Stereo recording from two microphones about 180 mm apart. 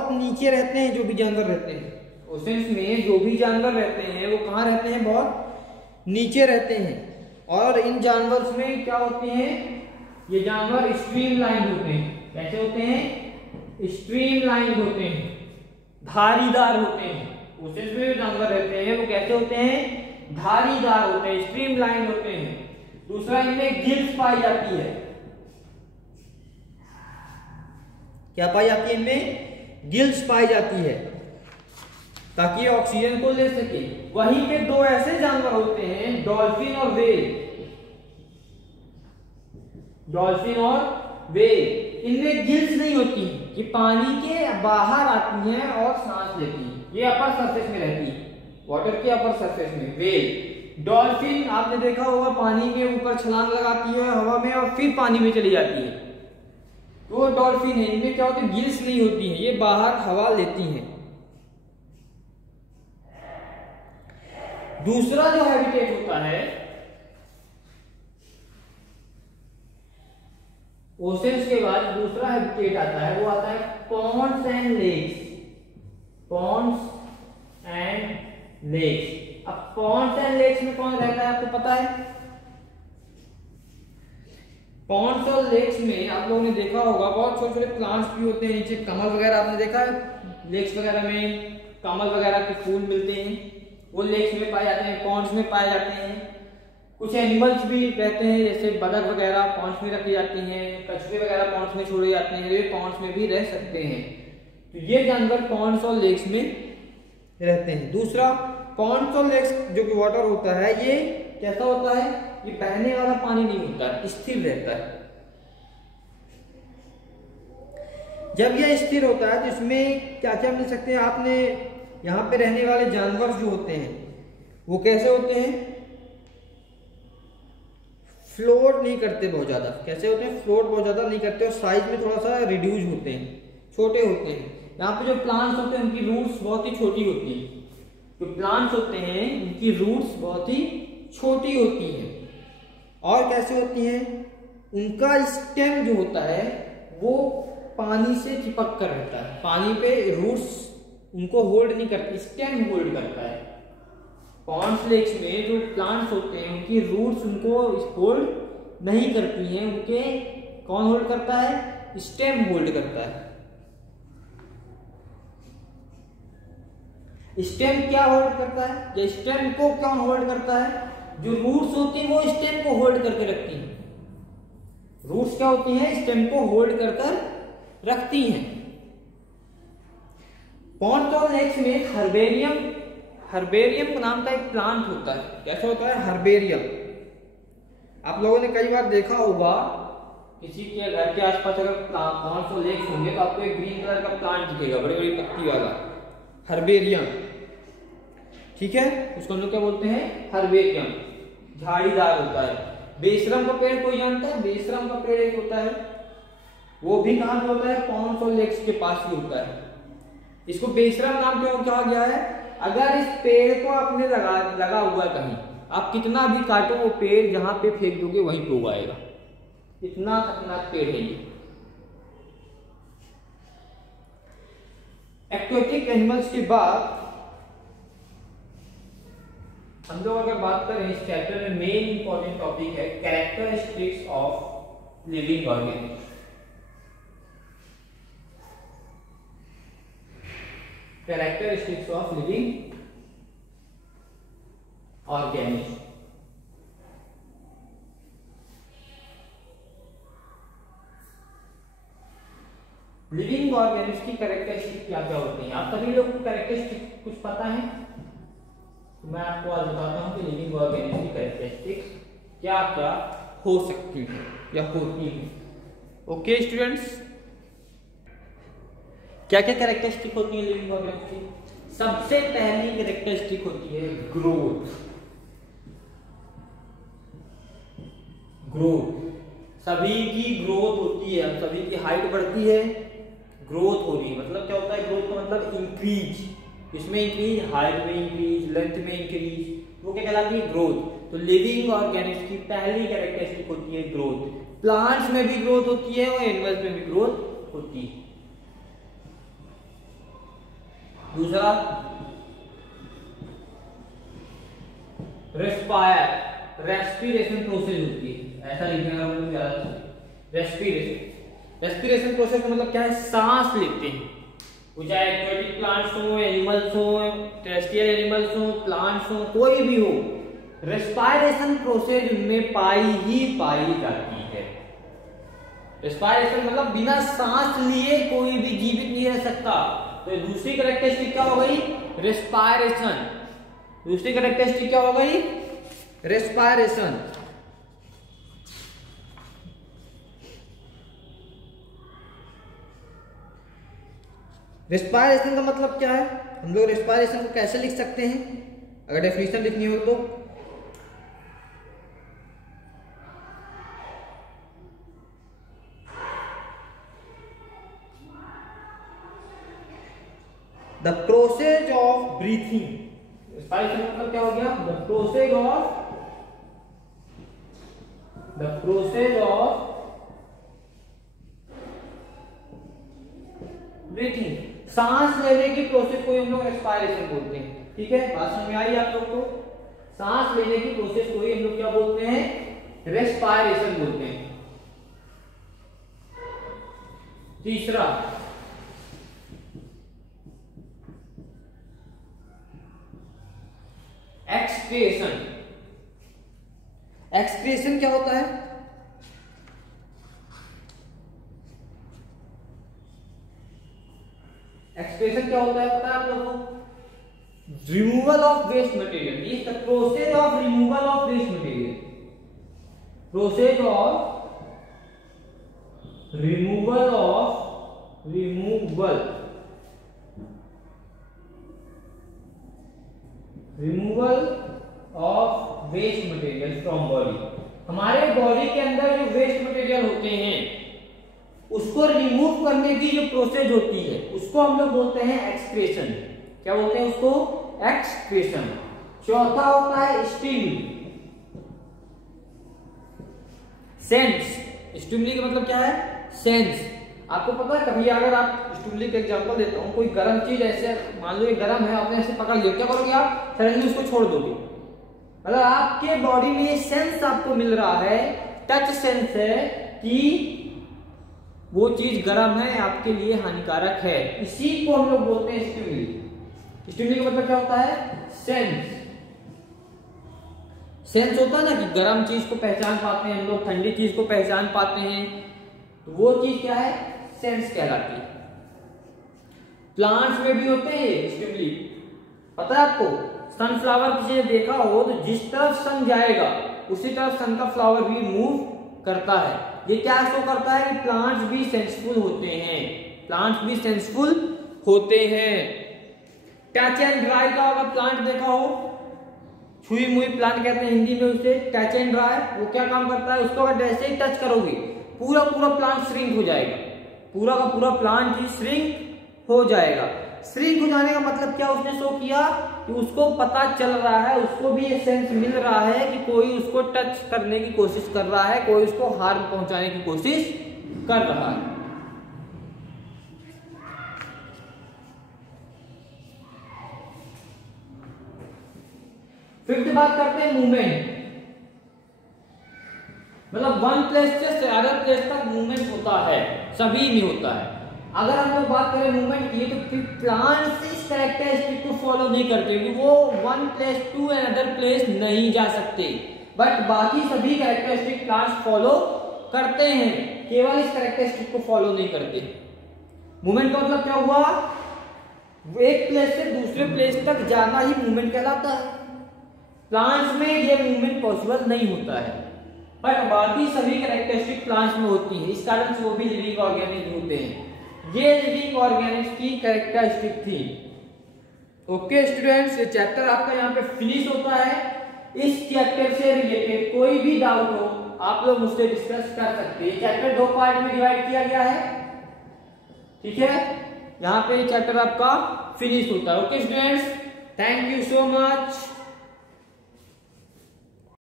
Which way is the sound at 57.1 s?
20° left (ahead or behind).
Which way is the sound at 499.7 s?
Centre (ahead or behind).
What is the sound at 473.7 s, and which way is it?
Speech, 10° left (ahead or behind).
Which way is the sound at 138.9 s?
10° left (ahead or behind).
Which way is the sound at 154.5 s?
20° left (ahead or behind).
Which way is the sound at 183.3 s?
5° right (ahead or behind).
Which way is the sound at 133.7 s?
35° left (ahead or behind).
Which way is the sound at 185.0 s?
25° left (ahead or behind).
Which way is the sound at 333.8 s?
Centre (ahead or behind).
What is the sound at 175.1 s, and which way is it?
A man's voice, 20° left (ahead or behind).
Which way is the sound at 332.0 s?
25° right (ahead or behind).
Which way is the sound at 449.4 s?
10° left (ahead or behind).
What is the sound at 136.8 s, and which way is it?
A man's voice, 35° left (ahead or behind).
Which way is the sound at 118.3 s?
45° left (ahead or behind).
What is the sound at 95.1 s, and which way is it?
Speech, 20° left (ahead or behind).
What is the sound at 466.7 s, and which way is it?
A woman's voice, 20° left (ahead or behind).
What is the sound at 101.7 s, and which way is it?
Speech, 20° left (ahead or behind).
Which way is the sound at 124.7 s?
35° left (ahead or behind).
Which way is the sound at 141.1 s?
40° left (ahead or behind).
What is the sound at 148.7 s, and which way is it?
Speech, 35° left (ahead or behind).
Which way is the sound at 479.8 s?
35° left (ahead or behind).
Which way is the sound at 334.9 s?
35° left (ahead or behind).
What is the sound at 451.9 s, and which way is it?
A woman's voice, 20° left (ahead or behind).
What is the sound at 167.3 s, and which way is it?
A woman's voice, 40° left (ahead or behind).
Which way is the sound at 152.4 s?
35° left (ahead or behind).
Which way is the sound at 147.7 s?
15° left (ahead or behind).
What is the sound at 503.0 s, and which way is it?
A man's voice, 10° left (ahead or behind).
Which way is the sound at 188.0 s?
50° left (ahead or behind).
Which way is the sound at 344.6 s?
50° left (ahead or behind).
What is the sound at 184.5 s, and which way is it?
A man's voice, 10° left (ahead or behind).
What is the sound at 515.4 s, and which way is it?
A man's voice, 10° left (ahead or behind).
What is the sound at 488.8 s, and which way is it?
Speech, 20° left (ahead or behind).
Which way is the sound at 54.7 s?
Centre (ahead or behind).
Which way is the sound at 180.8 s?
45° left (ahead or behind).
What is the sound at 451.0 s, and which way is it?
A man's voice, centre (ahead or behind).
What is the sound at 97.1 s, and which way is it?
Speech, 15° left (ahead or behind).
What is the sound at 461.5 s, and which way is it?
A woman's voice, 20° left (ahead or behind).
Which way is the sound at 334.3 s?
15° left (ahead or behind).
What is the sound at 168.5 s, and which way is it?
A man's voice, 30° left (ahead or behind).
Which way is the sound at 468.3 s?
15° left (ahead or behind).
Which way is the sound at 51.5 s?
15° left (ahead or behind).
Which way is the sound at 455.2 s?
15° left (ahead or behind).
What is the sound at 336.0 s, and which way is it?
A man's voice, 60° left (ahead or behind).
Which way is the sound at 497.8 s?
25° left (ahead or behind).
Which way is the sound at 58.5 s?
35° left (ahead or behind).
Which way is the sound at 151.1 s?
45° left (ahead or behind).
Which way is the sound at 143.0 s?
35° left (ahead or behind).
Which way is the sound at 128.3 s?
50° left (ahead or behind).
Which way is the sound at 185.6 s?
45° left (ahead or behind).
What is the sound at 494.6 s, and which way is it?
Speech, 40° left (ahead or behind).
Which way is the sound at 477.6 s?
20° left (ahead or behind).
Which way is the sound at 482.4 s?
15° left (ahead or behind).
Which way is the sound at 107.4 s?
45° left (ahead or behind).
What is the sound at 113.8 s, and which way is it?
A man's voice, 35° left (ahead or behind).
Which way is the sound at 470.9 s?
30° left (ahead or behind).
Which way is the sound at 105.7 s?
25° left (ahead or behind).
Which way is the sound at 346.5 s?
50° left (ahead or behind).